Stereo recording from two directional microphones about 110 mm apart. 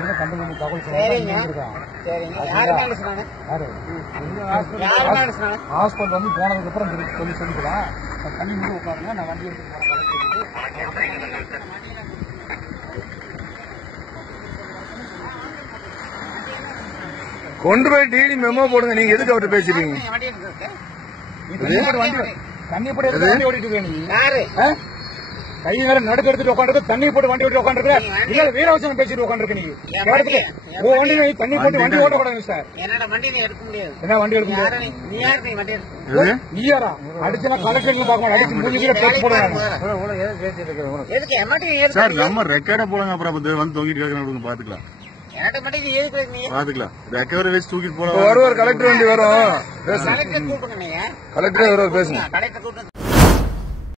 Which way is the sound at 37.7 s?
30° right (ahead or behind).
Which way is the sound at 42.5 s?
30° right (ahead or behind).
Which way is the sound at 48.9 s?
30° right (ahead or behind).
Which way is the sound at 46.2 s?
35° right (ahead or behind).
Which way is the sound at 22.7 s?
30° right (ahead or behind).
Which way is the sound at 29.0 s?
30° right (ahead or behind).